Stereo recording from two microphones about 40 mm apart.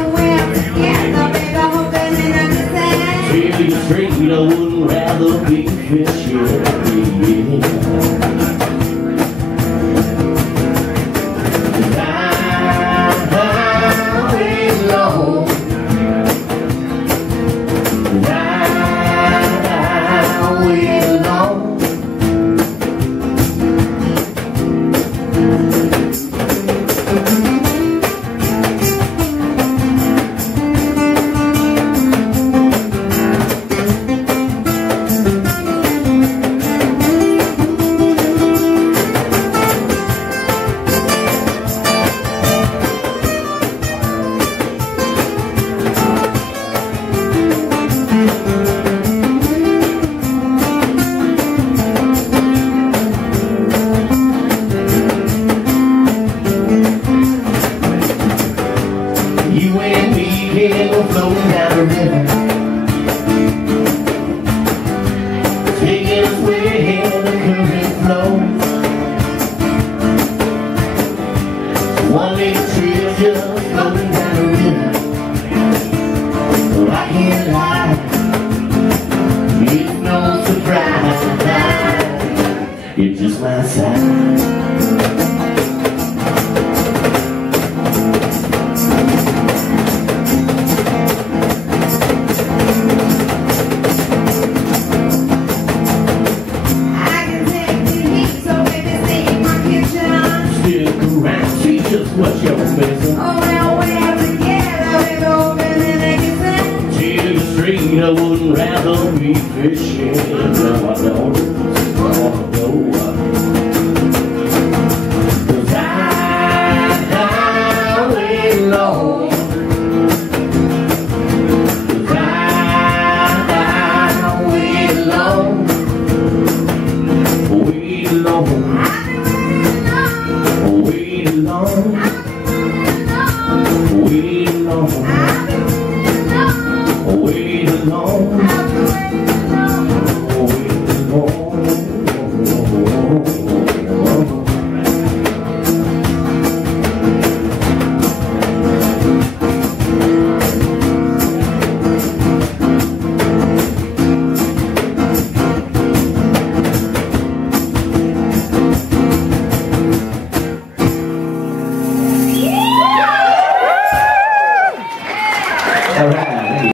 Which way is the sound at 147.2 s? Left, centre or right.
Centre.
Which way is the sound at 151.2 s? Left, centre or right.
Centre.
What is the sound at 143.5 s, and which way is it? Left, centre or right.
Music, centre.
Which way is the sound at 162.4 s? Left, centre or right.
Centre.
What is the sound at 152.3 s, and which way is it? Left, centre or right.
Music, centre.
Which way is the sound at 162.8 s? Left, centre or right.
Right.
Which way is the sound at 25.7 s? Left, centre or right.
Centre.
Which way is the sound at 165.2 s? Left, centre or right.
Right.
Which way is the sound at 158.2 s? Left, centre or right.
Centre.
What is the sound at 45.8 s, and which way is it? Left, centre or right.
Music, centre.